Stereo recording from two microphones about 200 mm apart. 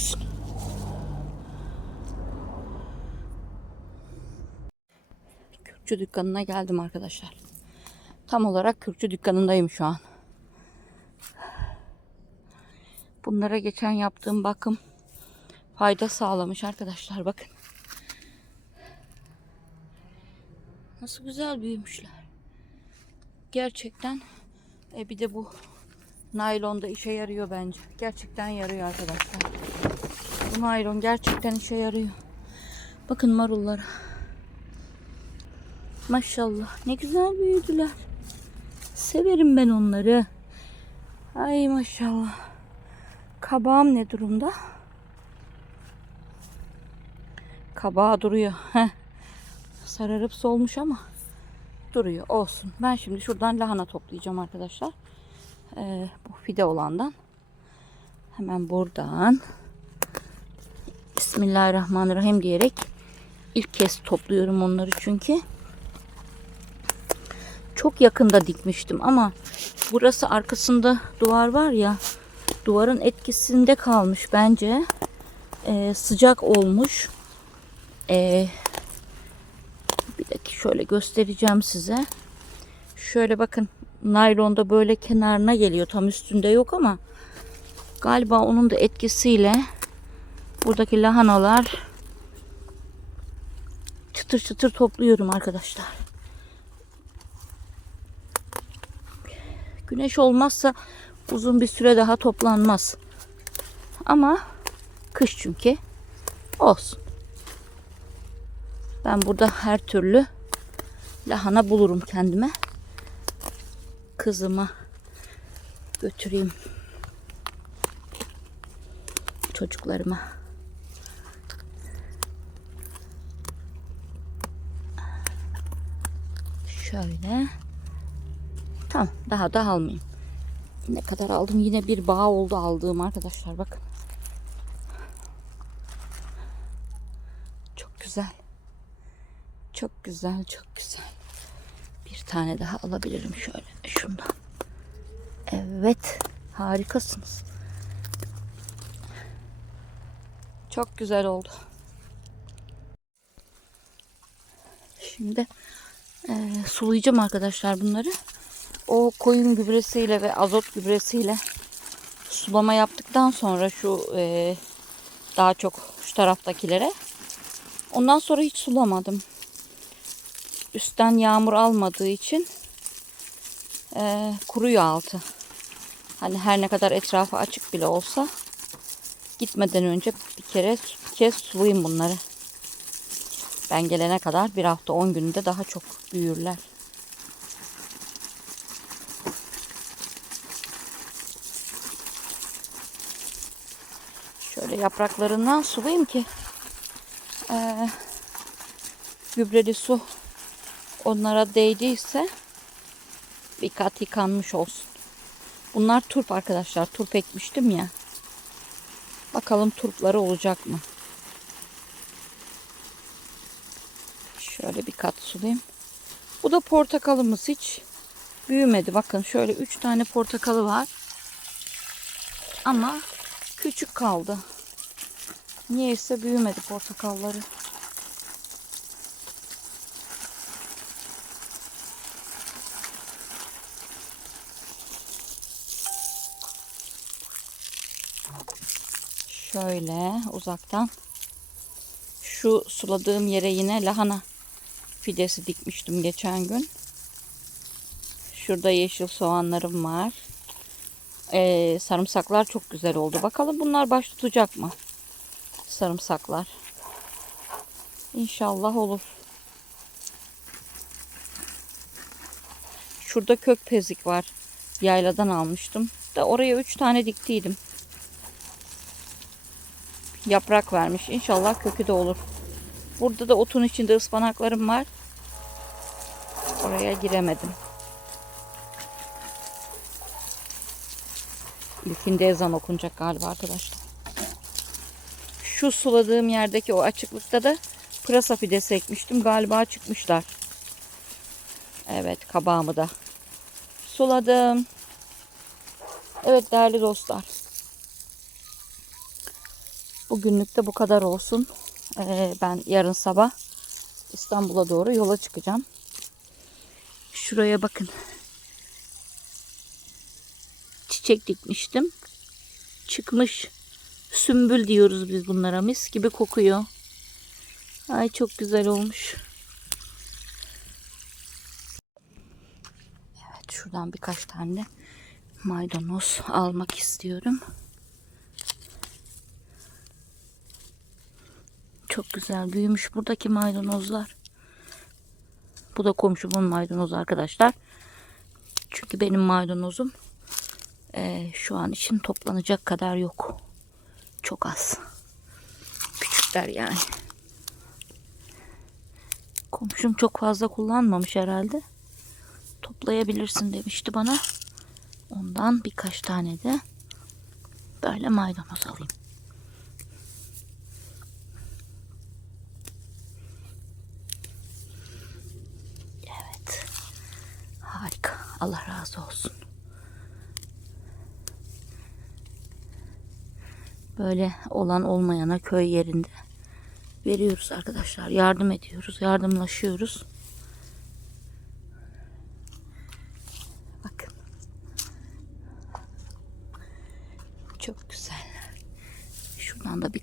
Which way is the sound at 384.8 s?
5° left (ahead or behind).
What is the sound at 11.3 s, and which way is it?
Gasp, 10° left (ahead or behind).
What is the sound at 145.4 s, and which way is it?
Speech, 10° right (ahead or behind).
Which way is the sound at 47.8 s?
10° right (ahead or behind).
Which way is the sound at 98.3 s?
Centre (ahead or behind).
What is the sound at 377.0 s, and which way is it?
Speech, 15° left (ahead or behind).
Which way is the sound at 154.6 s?
Centre (ahead or behind).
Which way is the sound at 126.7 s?
5° right (ahead or behind).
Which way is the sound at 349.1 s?
5° left (ahead or behind).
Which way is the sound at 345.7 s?
5° left (ahead or behind).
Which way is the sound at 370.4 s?
5° left (ahead or behind).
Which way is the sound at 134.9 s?
5° right (ahead or behind).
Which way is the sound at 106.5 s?
Centre (ahead or behind).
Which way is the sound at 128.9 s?
15° left (ahead or behind).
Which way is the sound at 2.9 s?
Centre (ahead or behind).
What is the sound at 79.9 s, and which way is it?
Speech, 10° left (ahead or behind).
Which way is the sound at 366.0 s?
Centre (ahead or behind).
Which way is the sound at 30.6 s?
15° left (ahead or behind).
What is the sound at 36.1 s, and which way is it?
Speech, 10° left (ahead or behind).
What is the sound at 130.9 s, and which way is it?
Speech, 15° right (ahead or behind).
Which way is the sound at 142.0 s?
Centre (ahead or behind).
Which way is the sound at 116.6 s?
35° left (ahead or behind).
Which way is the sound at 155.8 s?
Centre (ahead or behind).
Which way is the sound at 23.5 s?
Centre (ahead or behind).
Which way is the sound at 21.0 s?
Centre (ahead or behind).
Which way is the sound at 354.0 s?
10° left (ahead or behind).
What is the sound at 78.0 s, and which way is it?
Speech, 5° left (ahead or behind).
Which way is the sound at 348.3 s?
5° left (ahead or behind).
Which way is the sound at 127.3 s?
10° left (ahead or behind).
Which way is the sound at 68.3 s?
Centre (ahead or behind).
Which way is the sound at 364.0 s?
5° right (ahead or behind).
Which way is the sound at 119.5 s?
20° left (ahead or behind).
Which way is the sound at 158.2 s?
10° right (ahead or behind).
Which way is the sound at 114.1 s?
Centre (ahead or behind).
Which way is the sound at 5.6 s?
10° right (ahead or behind).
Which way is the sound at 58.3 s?
Centre (ahead or behind).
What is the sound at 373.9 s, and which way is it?
Speech, 5° right (ahead or behind).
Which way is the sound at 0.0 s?
Centre (ahead or behind).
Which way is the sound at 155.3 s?
10° left (ahead or behind).